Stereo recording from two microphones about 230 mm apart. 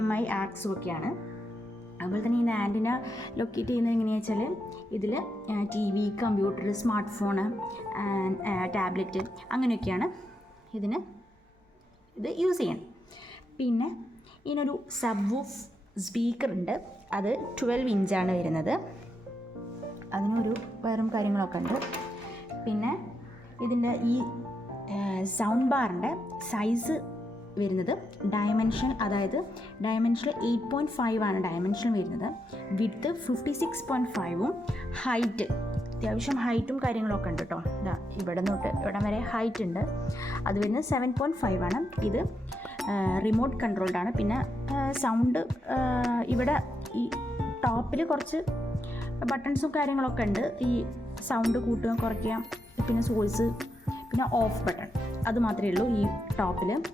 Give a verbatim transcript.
M I ആക്സും ഒക്കെയാണ്. അതുപോലെ തന്നെ ഈ ആൻറ്റിന ലൊക്കേറ്റ് ചെയ്യുന്നത് എങ്ങനെയാണെന്ന് വെച്ചാൽ ഇതിൽ T V, computer, smart phone, tablet അങ്ങനെയൊക്കെയാണ് ഇതിന് ഇത് യൂസ് ചെയ്യണം. പിന്നെ ഇതിനൊരു സബ് വൂഫ് സ്പീക്കർ ഉണ്ട്. അത് ട്വൽവ് ഇഞ്ചാണ് വരുന്നത്. അതിനൊരു വേറും കാര്യങ്ങളൊക്കെ ഉണ്ട്. പിന്നെ ഇതിൻ്റെ ഈ സൗണ്ട് ബാറിൻ്റെ സൈസ് വരുന്നത് ഡയമെൻഷൻ, അതായത് ഡയമെൻഷൻ എയ്റ്റ് പോയിൻറ്റ് ഫൈവ് ആണ് ഡയമെൻഷൻ വരുന്നത്. വിഡ്ത്ത് ഫിഫ്റ്റി സിക്സ് പോയിൻറ്റ് ഫൈവും ഹൈറ്റ് അത്യാവശ്യം ഹൈറ്റും കാര്യങ്ങളൊക്കെ ഉണ്ട് കേട്ടോ. ഇതാ ഇവിടെ തൊട്ട് ഇവിടെ വരെ ഹൈറ്റ് ഉണ്ട്. അത് വരുന്നത് സെവൻ പോയിൻറ്റ് ഫൈവ് ആണ്. ഇത് റിമോട്ട് കൺട്രോൾഡാണ്. പിന്നെ സൗണ്ട് ഇവിടെ ഈ ടോപ്പിൽ കുറച്ച് ബട്ടൺസും കാര്യങ്ങളൊക്കെ ഉണ്ട്. ഈ സൗണ്ട് കൂട്ടുക, കുറയ്ക്കുക, പിന്നെ സോഴ്സ്, പിന്നെ ഓഫ് ബട്ടൺ, അത് മാത്രമേ ഉള്ളൂ ഈ ടോപ്പിൽ.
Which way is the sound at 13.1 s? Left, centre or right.
Left.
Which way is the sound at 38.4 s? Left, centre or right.
Centre.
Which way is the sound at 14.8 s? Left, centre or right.
Centre.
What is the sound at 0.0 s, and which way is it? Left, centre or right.
A woman's voice, centre.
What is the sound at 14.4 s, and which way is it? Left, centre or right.
A woman's voice, centre.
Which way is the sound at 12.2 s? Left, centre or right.
Centre.